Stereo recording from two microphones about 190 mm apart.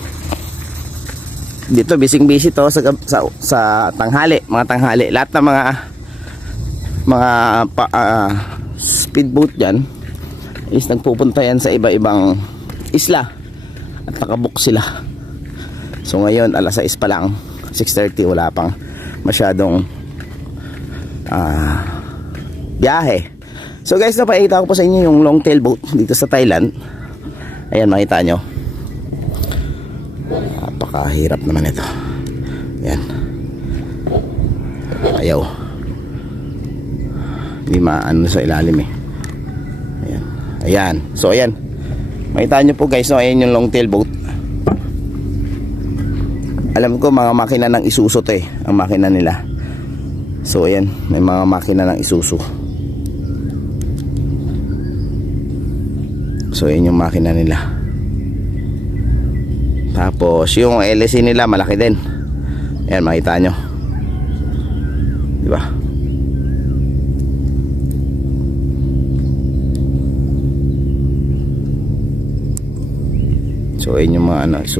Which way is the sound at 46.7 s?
15° left (ahead or behind).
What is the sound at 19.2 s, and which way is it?
Speech, 15° left (ahead or behind).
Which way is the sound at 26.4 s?
Centre (ahead or behind).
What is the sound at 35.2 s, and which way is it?
Speech, centre (ahead or behind).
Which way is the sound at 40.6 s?
5° right (ahead or behind).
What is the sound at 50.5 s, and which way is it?
A man's voice, 15° left (ahead or behind).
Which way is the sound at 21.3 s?
15° left (ahead or behind).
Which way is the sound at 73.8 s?
5° right (ahead or behind).